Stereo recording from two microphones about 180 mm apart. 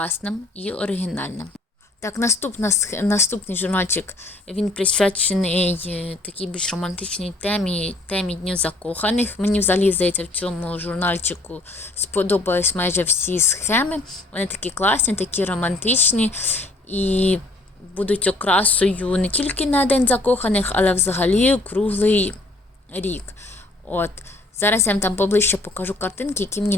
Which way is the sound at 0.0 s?
10° left (ahead or behind).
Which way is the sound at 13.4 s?
15° left (ahead or behind).